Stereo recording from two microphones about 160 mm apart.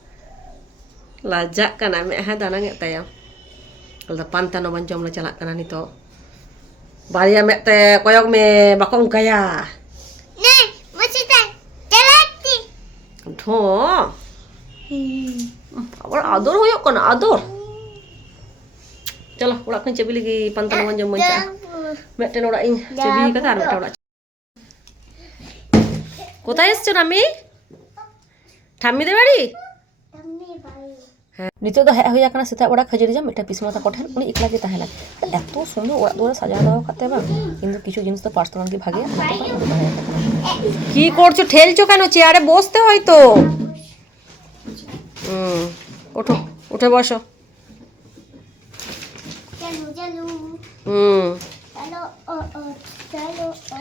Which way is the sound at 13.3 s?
10° right (ahead or behind).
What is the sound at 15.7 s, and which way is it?
Speech, 10° right (ahead or behind).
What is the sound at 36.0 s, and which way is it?
Speech, 20° right (ahead or behind).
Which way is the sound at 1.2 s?
10° right (ahead or behind).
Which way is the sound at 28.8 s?
15° left (ahead or behind).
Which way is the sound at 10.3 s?
20° left (ahead or behind).